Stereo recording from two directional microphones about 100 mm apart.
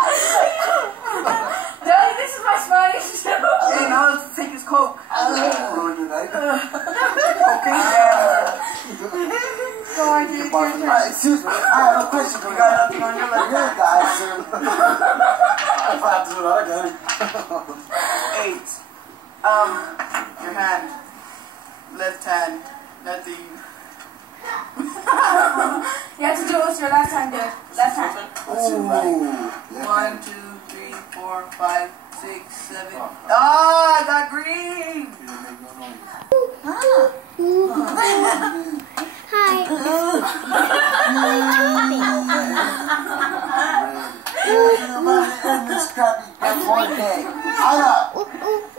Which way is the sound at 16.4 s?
15° right (ahead or behind).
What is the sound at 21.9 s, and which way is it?
A child's voice, 45° right (ahead or behind).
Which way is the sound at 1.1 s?
15° right (ahead or behind).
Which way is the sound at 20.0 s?
50° right (ahead or behind).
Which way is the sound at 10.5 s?
15° right (ahead or behind).